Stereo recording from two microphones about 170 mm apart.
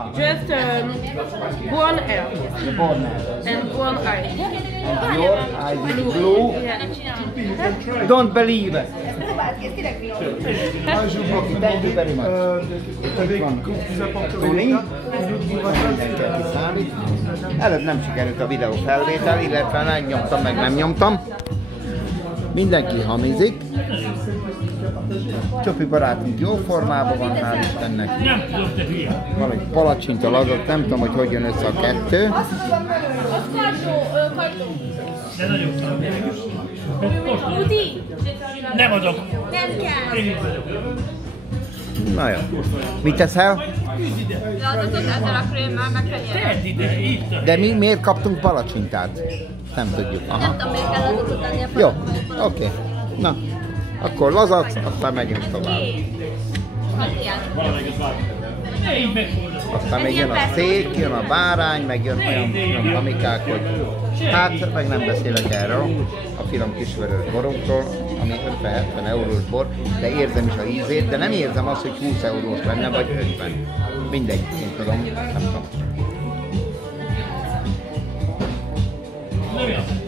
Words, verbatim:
Just um, buon air. The buon air. And buon eye. And your eye is blue. Yeah. Don't believe it. Thank you very much. Előbb nem sikerült a videó felvétel, illetve nem nyomtam, meg nem nyomtam. Mindenki hamizik. Csopi barátunk jó formában van, hál' Istennek. Van egy palacsinta lazott, nem tudom, hogy hogy jön össze a kettő. Nem adok. Nem kell. Na jó. Mit teszel? Leadotod ezzel a krémmel, meg kenyerrel. De mi miért kaptunk palacsintát? Nem tudjuk. Aha. Nem tudom, miért kell leadotod tenni a palacsintát. Jó, oké. Okay. Na. Akkor lazadsz, aztán megyünk tovább. Aztán még jön a szék, jön a bárány, meg jön olyan finom amikák, hogy hát meg nem beszélek erről, a finom kisvörös borunkról, ami ötven-hetven eurós bor, de érzem is a ízét, de nem érzem azt, hogy húsz eurós lenne, vagy ötven. Mindegy, én tudom, nem tudom.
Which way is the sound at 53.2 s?
45° right (ahead or behind).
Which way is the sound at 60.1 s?
Centre (ahead or behind).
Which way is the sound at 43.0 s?
10° right (ahead or behind).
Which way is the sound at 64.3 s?
10° left (ahead or behind).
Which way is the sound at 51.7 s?
25° right (ahead or behind).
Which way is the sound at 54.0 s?
20° right (ahead or behind).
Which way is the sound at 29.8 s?
25° left (ahead or behind).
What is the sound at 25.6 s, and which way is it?
A man's voice, 20° left (ahead or behind).